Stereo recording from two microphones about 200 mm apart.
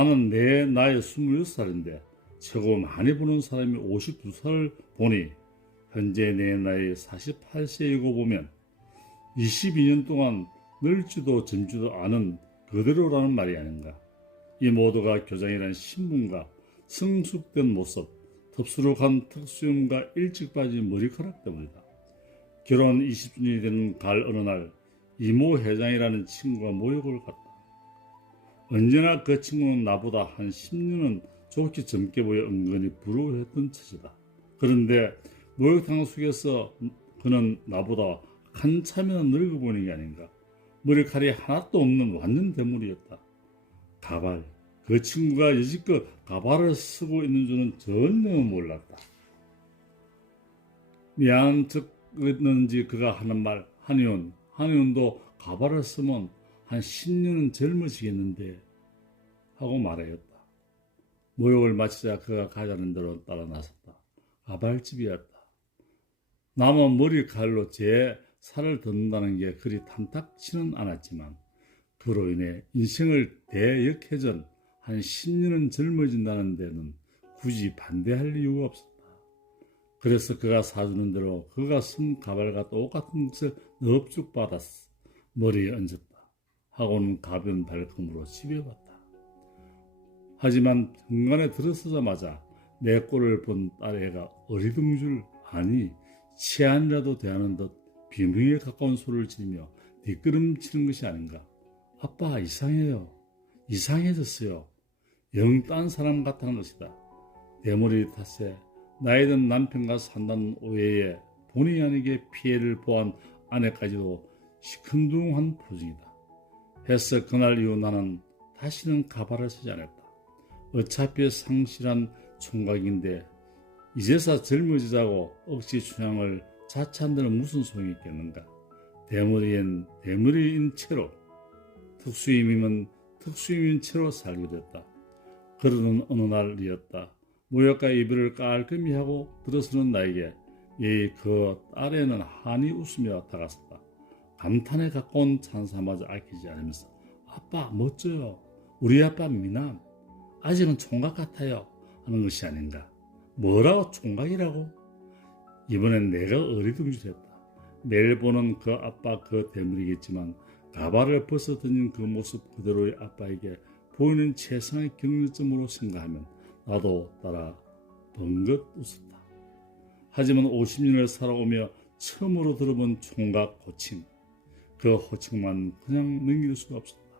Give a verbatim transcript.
나는 내 나이 스물여섯 살인데 최고 많이 버는 사람이 오십두 살을 보니 현재 내 나이 사십팔 세이고 보면 이십이 년 동안 늙지도 젊지도 않은 그대로라는 말이 아닌가. 이 모두가 교장이란 신분과 성숙된 모습, 덥수룩한 턱수염과 일찍 빠진 머리카락 때문이다. 결혼 이십 주년이 되는 가을 어느 날 이모 회장이라는 친구가 모욕을 갔다. 언제나 그 친구는 나보다 한 십 년은 좋게 젊게 보여 은근히 부러워했던 처지다. 그런데 목욕탕 속에서 그는 나보다 한참이나 늙어 보이는 게 아닌가. 머리칼이 하나도 없는 완전 대물이었다. 가발, 그 친구가 여지껏 가발을 쓰고 있는 줄은 전혀 몰랐다. 미안한 척 했는지 그가 하는 말, 한의원, 한의원도 가발을 쓰면 한 십 년은 젊어지겠는데 하고 말하였다. 모욕을 마치자 그가 가자는 대로 따라 나섰다. 가발집이었다. 남은 머리칼로 제 살을 덮는다는 게 그리 탐탁치는 않았지만 그로 인해 인생을 대역회전 한 십 년은 젊어진다는 데는 굳이 반대할 이유가 없었다. 그래서 그가 사주는 대로 그가 쓴 가발과 똑같은 것을 넙죽 받았어. 머리에 얹었다. 하고는 가벼운 발걸음으로 집에 갔다. 하지만 현관에 들어서자마자 내 꼴을 본 딸애가 어리둥절 아니 치안이라도 대하는 듯 비명에 가까운 소리를 지르며 뒷걸음치는 것이 아닌가. 아빠 이상해요. 이상해졌어요. 영 딴 사람 같다는 것이다. 대머리 탓에 나이든 남편과 산다는 오해에 본의 아니게 피해를 보한 아내까지도 시큰둥한 표정이다. 해서 그날 이후 나는 다시는 가발을 쓰지 않았다. 어차피 상실한 총각인데 이제서 젊어지자고 억지 춘향을 자찬다는 무슨 소용이 있겠는가. 대머리엔 대머리인 채로 특수임이면 특수임인 채로 살게 됐다. 그러던 어느 날이었다. 모욕과 이별을 깔끔히 하고 들어서는 나에게 예의 그 딸에는 한이 웃으며 다가섰다. 감탄에 가까운 찬사마저 아끼지 않으면서 아빠 멋져요. 우리 아빠 미남. 아직은 총각 같아요. 하는 것이 아닌가. 뭐라고 총각이라고? 이번엔 내가 어리둥절했다. 매일 보는 그 아빠 그 대물이겠지만 가발을 벗어 던진 그 모습 그대로의 아빠에게 보이는 최상의 격려점으로 생각하면 나도 따라 번긋 웃었다. 하지만 오십 년을 살아오며 처음으로 들어본 총각 호칭, 그 호칭만 그냥 넘길 수가 없었다.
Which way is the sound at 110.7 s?
50° left (ahead or behind).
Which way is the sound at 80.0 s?
50° left (ahead or behind).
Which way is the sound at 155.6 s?
50° left (ahead or behind).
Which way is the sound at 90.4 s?
55° left (ahead or behind).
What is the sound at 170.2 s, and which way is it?
Speech, 50° left (ahead or behind).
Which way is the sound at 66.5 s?
55° left (ahead or behind).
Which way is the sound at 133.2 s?
50° left (ahead or behind).